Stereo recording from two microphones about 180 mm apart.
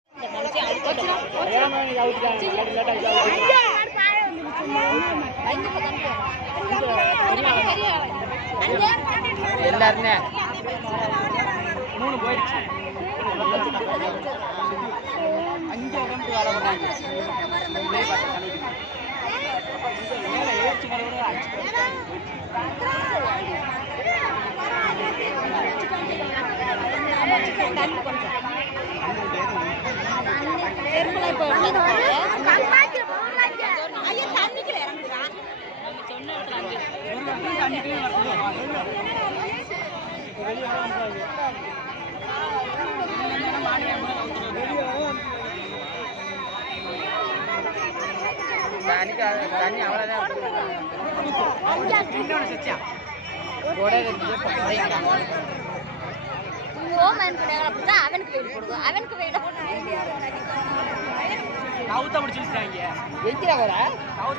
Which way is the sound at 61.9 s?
Centre (ahead or behind).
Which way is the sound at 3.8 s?
45° right (ahead or behind).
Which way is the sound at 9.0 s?
55° left (ahead or behind).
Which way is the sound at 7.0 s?
30° right (ahead or behind).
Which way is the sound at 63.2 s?
40° right (ahead or behind).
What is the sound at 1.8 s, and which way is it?
Speech, 40° right (ahead or behind).